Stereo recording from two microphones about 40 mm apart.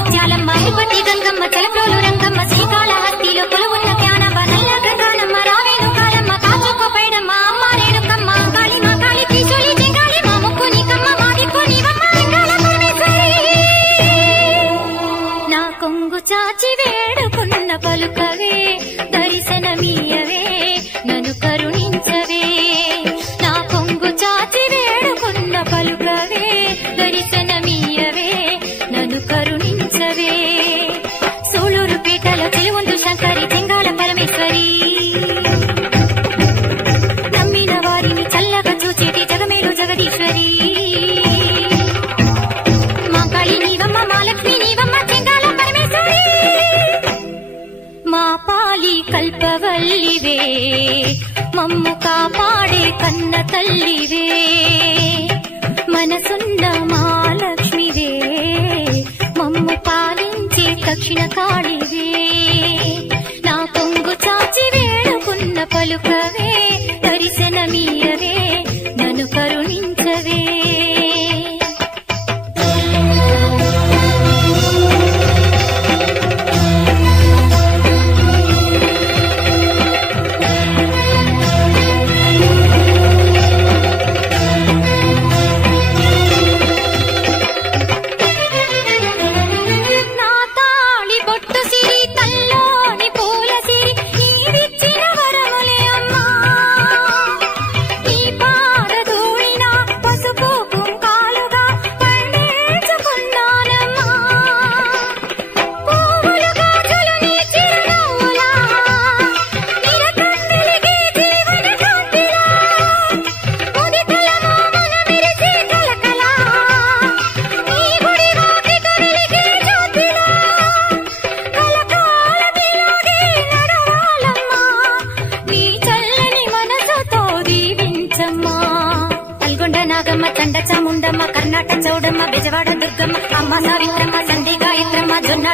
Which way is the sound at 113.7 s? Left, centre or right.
Left.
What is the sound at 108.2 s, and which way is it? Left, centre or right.
Music, left.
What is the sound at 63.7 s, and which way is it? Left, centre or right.
Music, left.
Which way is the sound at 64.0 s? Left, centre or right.
Left.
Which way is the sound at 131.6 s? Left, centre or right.
Left.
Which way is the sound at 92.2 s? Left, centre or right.
Left.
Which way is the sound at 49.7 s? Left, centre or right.
Left.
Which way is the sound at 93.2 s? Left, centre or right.
Left.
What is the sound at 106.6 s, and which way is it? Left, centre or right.
Music, left.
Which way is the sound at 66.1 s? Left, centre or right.
Left.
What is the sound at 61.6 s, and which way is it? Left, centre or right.
Music, left.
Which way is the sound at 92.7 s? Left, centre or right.
Left.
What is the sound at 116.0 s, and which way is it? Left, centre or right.
Music of bollywood, left.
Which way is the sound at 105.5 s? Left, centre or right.
Left.